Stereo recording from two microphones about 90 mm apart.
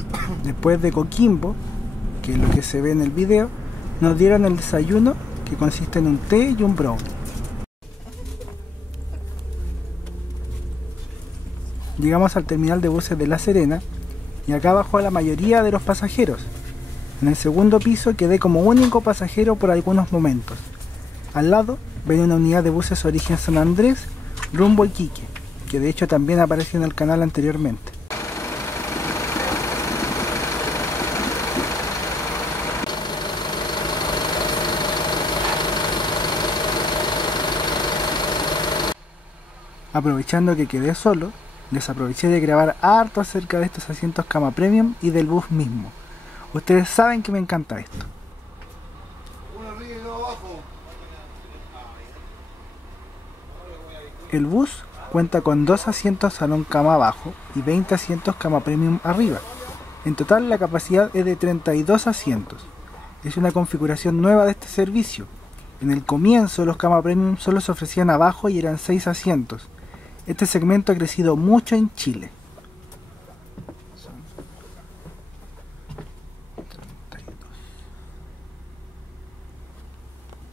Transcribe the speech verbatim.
después de Coquimbo, que es lo que se ve en el video, nos dieron el desayuno, que consiste en un té y un brownie. Llegamos al terminal de buses de La Serena y acá bajó a la mayoría de los pasajeros. En el segundo piso quedé como único pasajero por algunos momentos. Al lado venía una unidad de buses origen San Andrés, rumbo a Iquique, que de hecho también apareció en el canal anteriormente. Aprovechando que quedé solo, les aproveché de grabar harto acerca de estos asientos cama premium y del bus mismo. Ustedes saben que me encanta esto. El bus cuenta con dos asientos salón cama abajo y veinte asientos cama premium arriba. En total la capacidad es de treinta y dos asientos. Es una configuración nueva de este servicio. En el comienzo los cama premium solo se ofrecían abajo y eran seis asientos. Este segmento ha crecido mucho en Chile.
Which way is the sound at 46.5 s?
10° left (ahead or behind).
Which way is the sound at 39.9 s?
15° left (ahead or behind).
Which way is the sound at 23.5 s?
10° left (ahead or behind).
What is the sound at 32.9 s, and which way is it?
Vehicle, 55° left (ahead or behind).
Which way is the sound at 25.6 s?
20° left (ahead or behind).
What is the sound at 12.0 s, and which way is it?
Speech, 20° left (ahead or behind).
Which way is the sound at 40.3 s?
15° left (ahead or behind).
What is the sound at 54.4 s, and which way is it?
Speech, 10° left (ahead or behind).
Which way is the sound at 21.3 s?
20° left (ahead or behind).